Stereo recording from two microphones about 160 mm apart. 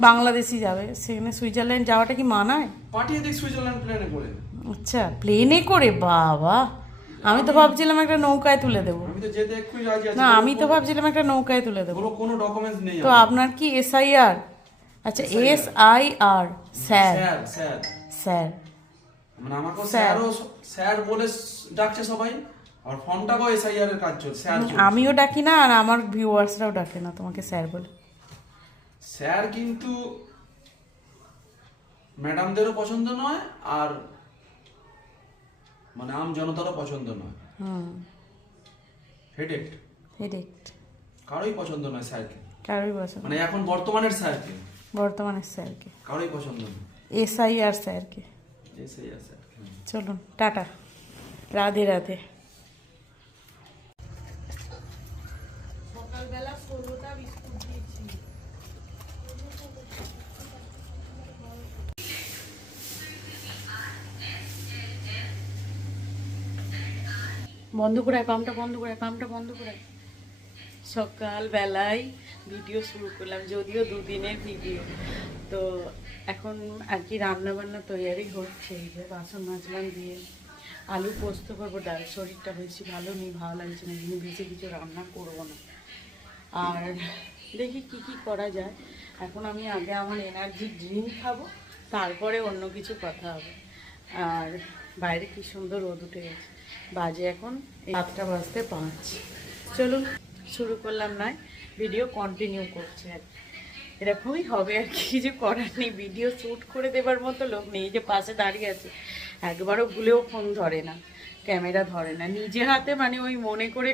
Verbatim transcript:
বাংলাদেশি যাবে, সেখানে সুইজারল্যান্ড যাওয়াটা কি মানায়? পাঠিয়ে দিক সুইজারল্যান্ড প্লেনে করে। আচ্ছা প্লেনে করে, বাবা আমি তো ভাবছিলাম একটা নৌকায় তুলে দেবো। আমি তো যেতে এক্ষুনি রাজি আছি। না আমি তো ভাবছিলাম একটা নৌকায় তুলে দেবো। কোনো ডকুমেন্টস নেই। তো আপনার কি এস আই আর? আচ্ছা S I R sir sir sir মানে আমাকে স্যারও স্যার বলে ডাকছে সবাই, আর ফর্মটাও এস আই আর এর কাজ চলছে। স্যার আমিও ডাকি না, আর আমার ভিউয়ার্সরাও ডাকে না তোমাকে স্যার বলে। স্যার কিন্তু ম্যাডামদেরও পছন্দ নয়, আর মানে আম জনতারও পছন্দ নয়। হুম হেডেক হেডেক কারোই পছন্দ নয় স্যারকে, কারোই পছন্দ মানে এখন বর্তমানের স্যারকে, বর্তমানের স্যারকে কারোই পছন্দ নয়। এস আই আর স্যারকে, এস আই আর স্যারকে। চলুন টাটা, রাধে রাধে। সকালবেলা ষোলোটা বিস্কুট দিয়েছি। বন্ধ করে পাম্পটা বন্ধ করে পাম্পটা বন্ধ করে সকালবেলায় ভিডিও শুরু করলাম, যদিও দুদিনের ভিডিও। তো এখন আর কি রান্না বান্না তৈরি হচ্ছে। এই যে বাসন মাজলাম, দিয়ে আলু পোস্ত করবো। ডাল শরীরটা বেশি ভালো নেই, ভালো লাগছে না, কিন্তু বেশি কিছু রান্না করবো না। আর দেখি কি কি করা যায়। এখন আমি আগে আমার এনার্জি ড্রিঙ্ক খাবো, তারপরে অন্য কিছু কথা হবে। আর বাইরে কি সুন্দর রোদ উঠে গেছে, বাজে এখন সাতটা বাজতে পাঁচ। চলুন শুরু করলাম, নয় ভিডিও কন্টিনিউ করছে। আর এরকমই হবে, আর কিছু করার নেই। ভিডিও শ্যুট করে দেবার মতো লোক নেই। যে পাশে দাঁড়িয়ে আছে, একবারও ভুলেও ফোন ধরে না, ক্যামেরা ধরে না, নিজে হাতে মানে ওই মনে করে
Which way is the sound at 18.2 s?
15° left (ahead or behind).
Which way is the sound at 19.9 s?
15° left (ahead or behind).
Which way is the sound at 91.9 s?
5° right (ahead or behind).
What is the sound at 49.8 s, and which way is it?
A woman's voice, 15° left (ahead or behind).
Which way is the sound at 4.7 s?
10° left (ahead or behind).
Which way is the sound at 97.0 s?
5° left (ahead or behind).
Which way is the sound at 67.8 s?
Centre (ahead or behind).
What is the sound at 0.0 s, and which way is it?
A woman's voice, 10° left (ahead or behind).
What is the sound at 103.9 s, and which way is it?
Speech, 5° left (ahead or behind).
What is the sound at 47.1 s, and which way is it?
A woman's voice, 15° left (ahead or behind).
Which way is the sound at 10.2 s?
10° left (ahead or behind).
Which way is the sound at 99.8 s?
5° left (ahead or behind).